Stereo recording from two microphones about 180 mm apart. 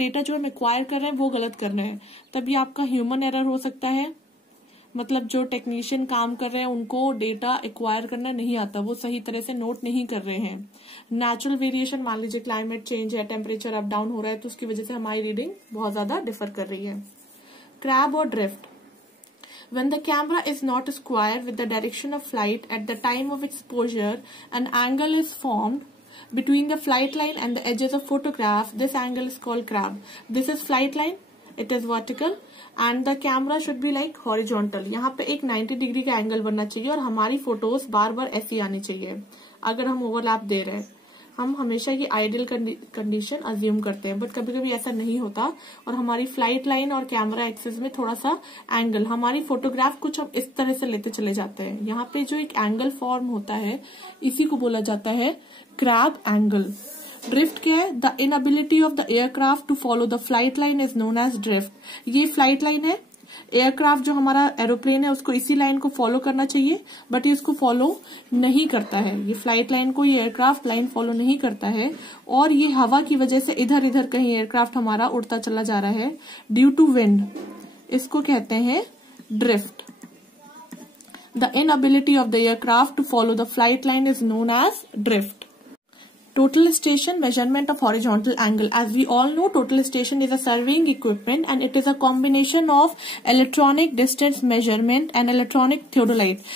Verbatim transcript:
Data जो हम acquire कर रहे हैं वो गलत कर रहे हैं, तब ये आपका ह्यूमन एरर हो सकता है। मतलब जो टेक्नीशियन काम कर रहे हैं उनको डेटा एक्वायर करना नहीं आता, वो सही तरह से नोट नहीं कर रहे हैं। नेचुरल वेरिएशन, मान लीजिए क्लाइमेट चेंज है, टेम्परेचर अप डाउन हो रहा है, तो उसकी वजह से हमारी रीडिंग बहुत ज्यादा डिफर कर रही है। क्रैब और drift, when the camera is not square with the direction of flight at the time of exposure, an angle is formed between the flight line and the edges of photograph. This angle is called crab. This is flight line, it is vertical and the camera should be like horizontal. यहाँ पे एक ninety degree का angle बनना चाहिए और हमारी photos बार बार ऐसी आनी चाहिए। अगर हम ओवरलैप दे रहे हैं, हम हमेशा ये आइडियल कंडीशन अज्यूम करते हैं, बट कभी कभी ऐसा नहीं होता और हमारी फ्लाइट लाइन और कैमरा एक्सिस में थोड़ा सा एंगल, हमारी फोटोग्राफ कुछ हम इस तरह से लेते चले जाते हैं। यहाँ पे जो एक एंगल फॉर्म होता है इसी को बोला जाता है क्रैब एंगल। ड्रिफ्ट क्या है? The inability of the aircraft to follow the flight line is known as drift. ये फ्लाइट लाइन है, एयरक्राफ्ट जो हमारा एरोप्लेन है उसको इसी लाइन को फॉलो करना चाहिए, बट ये इसको फॉलो नहीं करता है। ये फ्लाइट लाइन को, ये एयरक्राफ्ट लाइन फॉलो नहीं करता है और ये हवा की वजह से इधर इधर कहीं एयरक्राफ्ट हमारा उड़ता चला जा रहा है ड्यू टू विंड। इसको कहते हैं drift. The inability of the aircraft to follow the flight line is known as drift. Total station, measurement of horizontal angle. As we all know, total station is a surveying equipment and it is a combination of electronic distance measurement and electronic theodolite.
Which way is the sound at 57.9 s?
25° left (ahead or behind).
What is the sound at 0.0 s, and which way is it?
Speech, 35° left (ahead or behind).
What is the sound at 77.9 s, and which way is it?
Speech, 20° left (ahead or behind).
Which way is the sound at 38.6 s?
20° left (ahead or behind).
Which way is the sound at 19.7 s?
25° left (ahead or behind).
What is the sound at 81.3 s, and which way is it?
Speech, 25° left (ahead or behind).